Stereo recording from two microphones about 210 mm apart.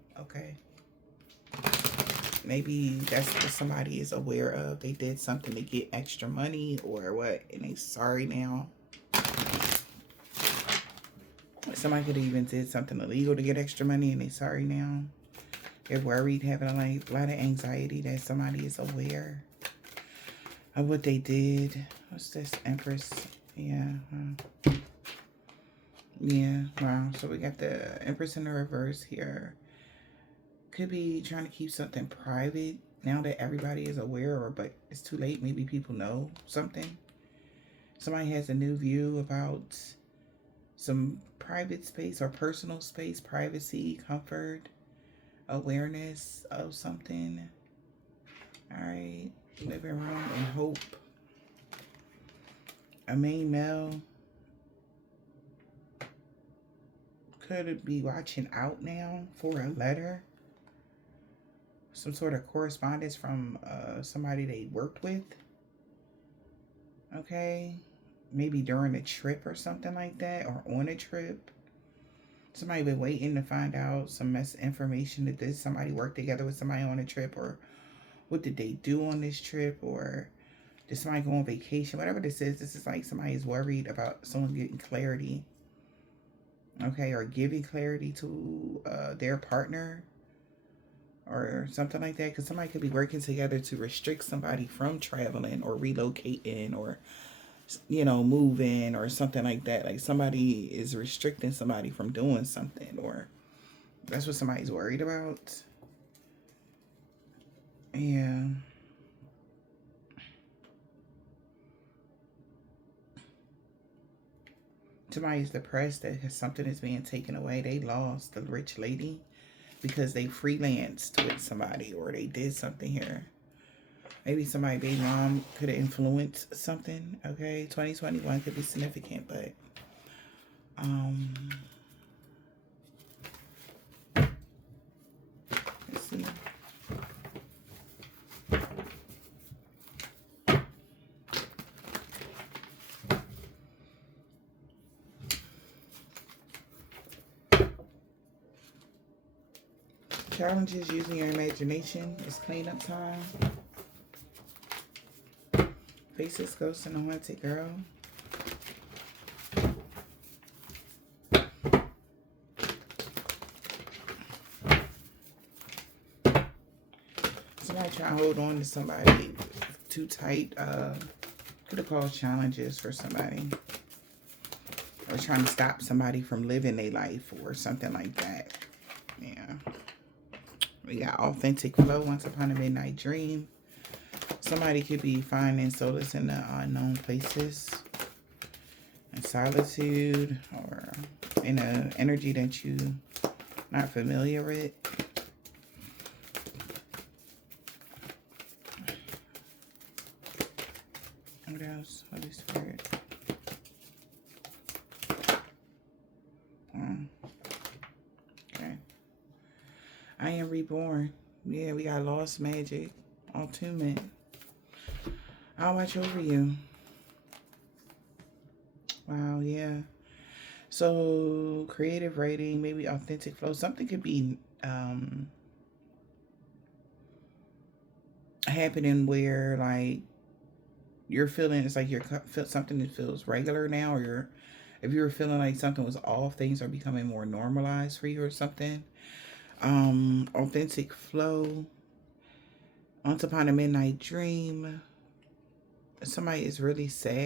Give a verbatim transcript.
Okay. Maybe that's what somebody is aware of. They did something to get extra money or what, and they sorry now. Somebody could have even did something illegal to get extra money and they sorry now. They're worried, having a lot of anxiety that somebody is aware of what they did. What's this? Empress. Yeah. Huh. Yeah. Wow. So we got the Empress in the reverse here. Could be trying to keep something private now that everybody is aware, or but it's too late. Maybe people know something. Somebody has a new view about some private space or personal space, privacy, comfort, awareness of something. All right. Living room and hope. A main male could be watching out now for a letter. Some sort of correspondence from uh, somebody they worked with. Okay. Maybe during a trip or something like that, or on a trip. Somebody been waiting to find out some mess information that this somebody worked together with somebody on a trip, or what did they do on this trip, or did somebody go on vacation? Whatever this is, this is like somebody is worried about someone getting clarity. Okay, or giving clarity to uh, their partner or something like that. Because somebody could be working together to restrict somebody from traveling or relocating or, you know, moving or something like that. Like somebody is restricting somebody from doing something, or that's what somebody's worried about. Yeah. Somebody's depressed that something is being taken away. They lost the rich lady because they freelanced with somebody, or they did something here. Maybe somebody, baby mom, could have influenced something. Okay, twenty twenty-one could be significant, but um, let's see. Challenges using your imagination. It's cleanup time. Faces, ghosts, and a haunted girl. Somebody trying to hold on to somebody too tight. Uh, could have caused challenges for somebody. Or trying to stop somebody from living their life or something like that. Yeah. We got authentic flow, once upon a midnight dream. Somebody could be finding solace in the unknown places and solitude, or in an energy that you're not familiar with. What else? Holy Spirit. Hmm. Okay. I am reborn. Yeah, we got lost magic. Attunement. I'll watch over you. Wow, yeah. So, creative writing, maybe authentic flow. Something could be um, happening where, like, you're feeling, it's like you're feel something that feels regular now, or you're, if you were feeling like something was off, things are becoming more normalized for you or something. Um, authentic flow. Once upon a midnight dream. Somebody is really sad.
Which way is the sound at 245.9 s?
50° right (ahead or behind).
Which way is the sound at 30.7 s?
60° right (ahead or behind).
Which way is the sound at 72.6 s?
55° right (ahead or behind).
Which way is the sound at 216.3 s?
45° right (ahead or behind).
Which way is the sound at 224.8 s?
45° right (ahead or behind).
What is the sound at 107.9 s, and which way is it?
Speech, 55° right (ahead or behind).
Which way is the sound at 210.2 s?
55° right (ahead or behind).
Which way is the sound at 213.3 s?
50° right (ahead or behind).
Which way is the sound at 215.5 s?
50° right (ahead or behind).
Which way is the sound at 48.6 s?
50° right (ahead or behind).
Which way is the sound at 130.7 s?
35° right (ahead or behind).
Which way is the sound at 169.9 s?
45° right (ahead or behind).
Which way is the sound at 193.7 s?
50° right (ahead or behind).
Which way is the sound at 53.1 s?
55° right (ahead or behind).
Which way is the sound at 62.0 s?
55° right (ahead or behind).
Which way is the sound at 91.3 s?
50° right (ahead or behind).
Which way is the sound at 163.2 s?
40° right (ahead or behind).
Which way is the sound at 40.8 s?
55° right (ahead or behind).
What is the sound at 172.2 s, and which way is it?
Speech, 60° right (ahead or behind).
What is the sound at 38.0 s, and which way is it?
Speech, 50° right (ahead or behind).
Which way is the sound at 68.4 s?
55° right (ahead or behind).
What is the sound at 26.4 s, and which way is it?
Speech, 55° right (ahead or behind).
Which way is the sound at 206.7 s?
55° right (ahead or behind).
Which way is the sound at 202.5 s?
40° right (ahead or behind).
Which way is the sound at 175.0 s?
45° right (ahead or behind).